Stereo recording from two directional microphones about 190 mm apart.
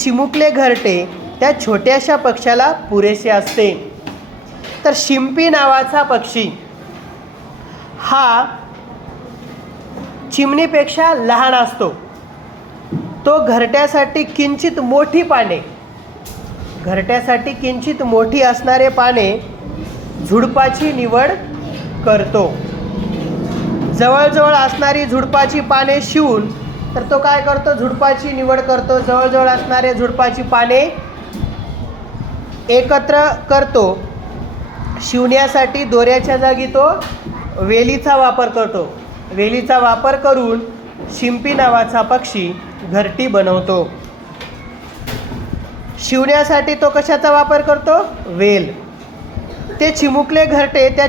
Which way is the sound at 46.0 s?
15° right (ahead or behind).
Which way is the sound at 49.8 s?
15° right (ahead or behind).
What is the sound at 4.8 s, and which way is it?
A woman's voice, 15° right (ahead or behind).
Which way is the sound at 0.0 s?
15° right (ahead or behind).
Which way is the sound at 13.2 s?
15° right (ahead or behind).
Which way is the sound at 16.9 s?
15° right (ahead or behind).